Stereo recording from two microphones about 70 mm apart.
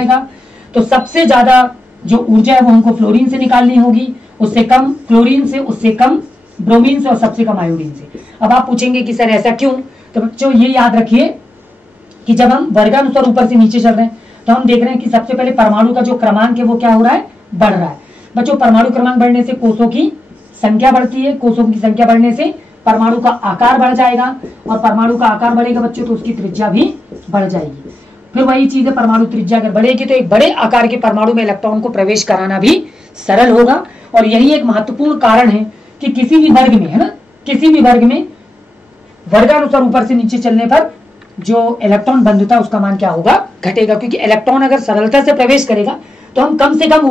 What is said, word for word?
तो सबसे ज्यादा जो ऊर्जा है वो हमको फ्लोरीन से निकालनी होगी, उससे कम क्लोरीन से, उससे कम ब्रोमीन से और सबसे कम आयोडीन से। अब आप पूछेंगे कि सर ऐसा क्यों? तो बच्चों ये याद रखिए कि जब हम वर्गानुसार ऊपर से नीचे चल रहे हैं तो हम देख रहे हैं कि सबसे पहले परमाणु का जो क्रमांक है वो क्या हो रहा है, बढ़ रहा है। बच्चों परमाणु क्रमांक बढ़ने से कोषों की संख्या बढ़ती है, कोषों की संख्या बढ़ने से परमाणु का आकार बढ़ जाएगा, और परमाणु का आकार बढ़ेगा बच्चों तो उसकी त्रिज्या भी बढ़ जाएगी। फिर वही चीज है, परमाणु त्रिज्या अगर बढ़ेगी तो एक बड़े आकार के परमाणु में इलेक्ट्रॉन को प्रवेश कराना भी सरल होगा। और यही एक महत्वपूर्ण कारण है कि किसी भी वर्ग में, है ना, किसी भी वर्ग में वर्गानुसार ऊपर से नीचे चलने पर जो इलेक्ट्रॉन बंधुता उसका मान क्या होगा, घटेगा, क्योंकि इलेक्ट्रॉन अगर सरलता से प्रवेश करेगा तो हम कम से कम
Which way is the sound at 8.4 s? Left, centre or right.
Centre.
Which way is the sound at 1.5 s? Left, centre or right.
Centre.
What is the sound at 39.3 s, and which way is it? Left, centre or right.
Speech, centre.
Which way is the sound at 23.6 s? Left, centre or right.
Centre.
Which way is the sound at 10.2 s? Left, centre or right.
Centre.